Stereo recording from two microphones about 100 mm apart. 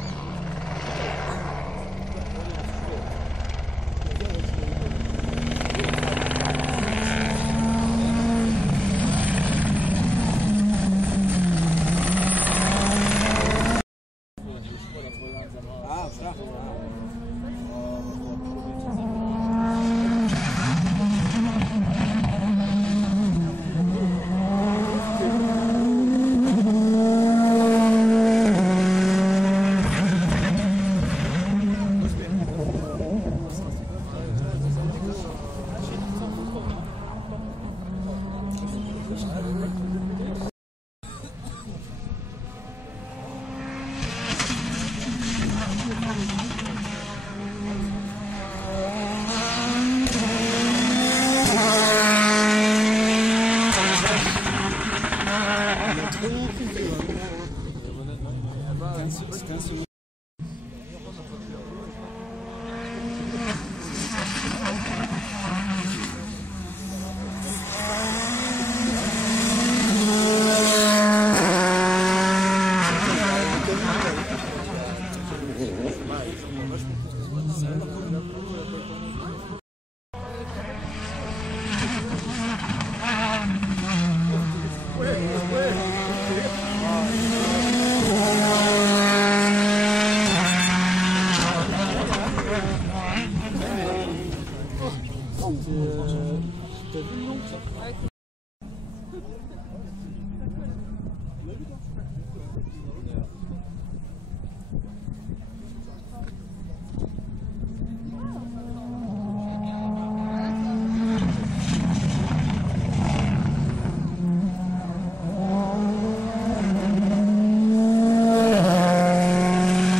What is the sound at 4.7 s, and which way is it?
Vehicle, 10° right (ahead or behind).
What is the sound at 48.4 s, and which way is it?
Vehicle, 20° left (ahead or behind).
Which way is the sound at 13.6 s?
Centre (ahead or behind).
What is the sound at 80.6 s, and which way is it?
Vehicle, 5° left (ahead or behind).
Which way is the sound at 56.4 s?
15° right (ahead or behind).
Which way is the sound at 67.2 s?
25° left (ahead or behind).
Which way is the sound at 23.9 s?
25° left (ahead or behind).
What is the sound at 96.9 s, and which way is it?
Vehicle, 70° right (ahead or behind).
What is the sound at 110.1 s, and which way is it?
Vehicle, centre (ahead or behind).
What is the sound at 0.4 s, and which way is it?
Helicopter, 10° left (ahead or behind).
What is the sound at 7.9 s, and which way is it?
Vehicle, 5° left (ahead or behind).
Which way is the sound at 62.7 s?
Centre (ahead or behind).